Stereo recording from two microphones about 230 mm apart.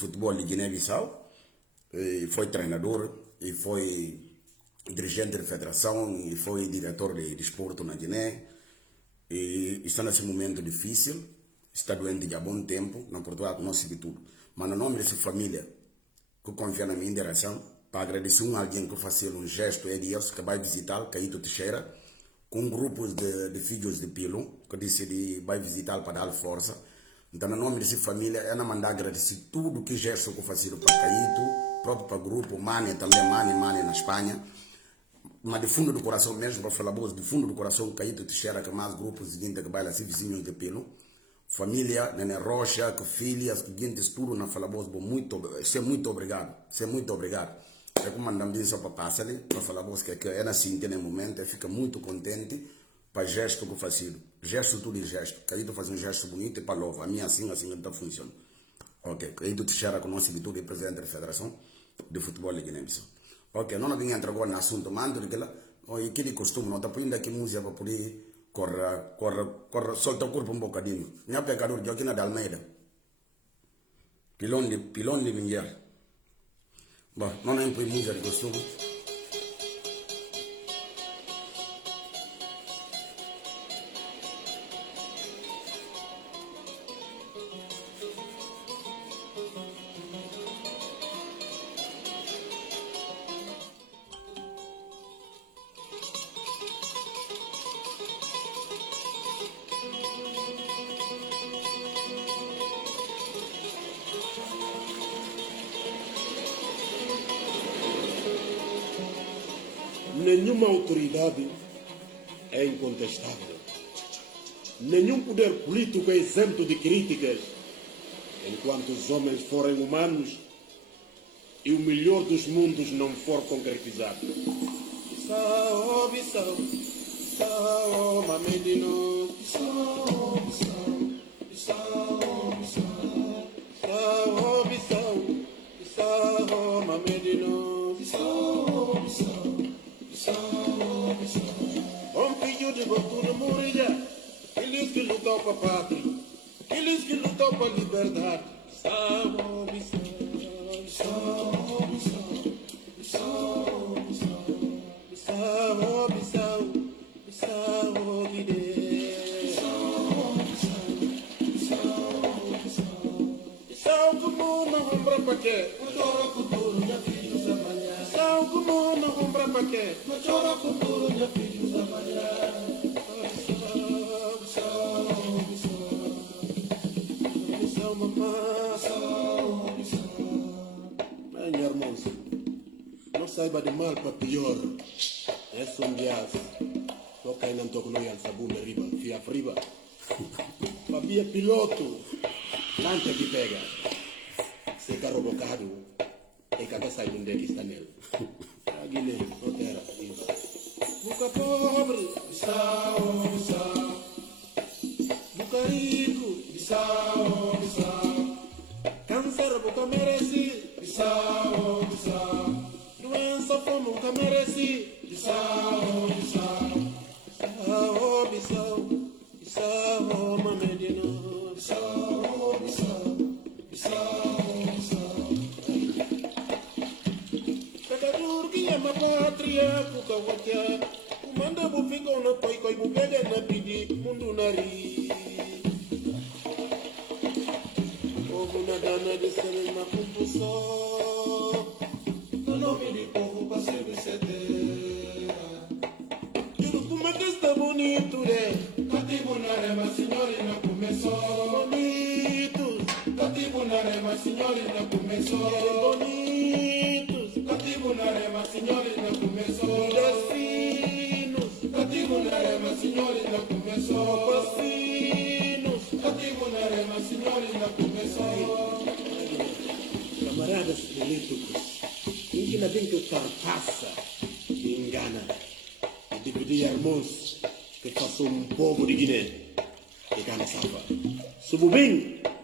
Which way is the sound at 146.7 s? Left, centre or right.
Right.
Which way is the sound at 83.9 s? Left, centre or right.
Right.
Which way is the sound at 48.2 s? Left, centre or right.
Centre.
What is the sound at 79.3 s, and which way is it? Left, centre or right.
Music, right.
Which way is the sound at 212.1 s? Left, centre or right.
Right.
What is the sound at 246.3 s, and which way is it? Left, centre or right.
Music, right.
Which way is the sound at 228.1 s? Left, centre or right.
Right.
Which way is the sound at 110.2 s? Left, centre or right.
Right.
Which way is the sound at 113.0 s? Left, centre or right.
Right.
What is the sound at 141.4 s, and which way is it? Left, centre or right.
Music, right.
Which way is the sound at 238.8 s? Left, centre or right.
Right.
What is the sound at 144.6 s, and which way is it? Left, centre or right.
Speech, right.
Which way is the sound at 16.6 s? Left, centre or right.
Centre.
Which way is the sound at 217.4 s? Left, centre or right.
Right.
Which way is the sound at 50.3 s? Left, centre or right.
Centre.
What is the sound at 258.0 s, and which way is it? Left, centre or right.
Music, right.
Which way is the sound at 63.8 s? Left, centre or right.
Centre.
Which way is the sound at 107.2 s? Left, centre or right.
Right.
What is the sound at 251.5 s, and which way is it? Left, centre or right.
Music, right.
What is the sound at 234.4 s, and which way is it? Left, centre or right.
Speech, right.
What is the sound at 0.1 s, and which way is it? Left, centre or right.
Speech, centre.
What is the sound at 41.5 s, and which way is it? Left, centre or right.
Speech, centre.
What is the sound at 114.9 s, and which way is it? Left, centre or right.
Speech, right.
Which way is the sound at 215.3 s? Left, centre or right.
Right.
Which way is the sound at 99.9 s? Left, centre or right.
Right.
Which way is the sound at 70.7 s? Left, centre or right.
Centre.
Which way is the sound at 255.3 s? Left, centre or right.
Right.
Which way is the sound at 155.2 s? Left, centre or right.
Right.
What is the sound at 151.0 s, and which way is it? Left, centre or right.
Music, right.